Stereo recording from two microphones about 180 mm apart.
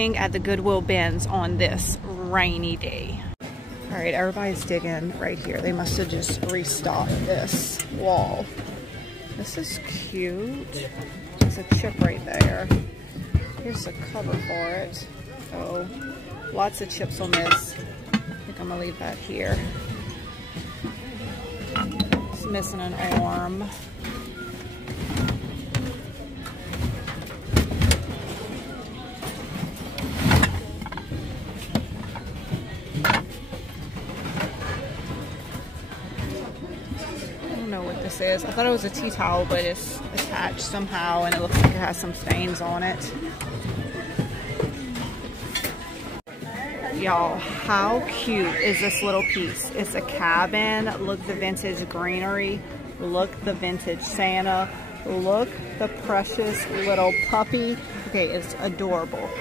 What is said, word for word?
at the Goodwill bins on this rainy day. All right, everybody's digging right here. They must have just restocked this wall. This is cute. There's a chip right there. Here's the cover for it. Oh, lots of chips on this. I think I'm gonna leave that here. It's missing an arm. Is. I thought it was a tea towel, but it's attached somehow and it looks like it has some stains on it. Y'all, how cute is this little piece? It's a cabin. Look the vintage greenery. Look the vintage Santa. Look the precious little puppy. Okay, it's adorable.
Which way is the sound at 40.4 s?
Centre (ahead or behind).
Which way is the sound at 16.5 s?
15° left (ahead or behind).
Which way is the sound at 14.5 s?
15° left (ahead or behind).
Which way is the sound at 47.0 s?
5° left (ahead or behind).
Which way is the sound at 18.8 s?
15° left (ahead or behind).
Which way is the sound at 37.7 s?
15° left (ahead or behind).